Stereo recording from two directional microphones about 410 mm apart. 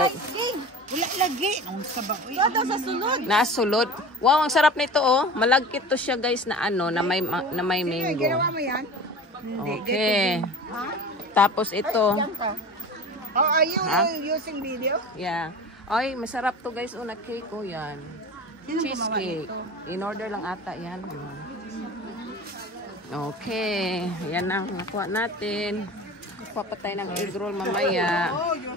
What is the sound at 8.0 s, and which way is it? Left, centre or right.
A woman's voice, right.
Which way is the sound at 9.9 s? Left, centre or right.
Centre.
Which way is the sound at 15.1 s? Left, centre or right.
Centre.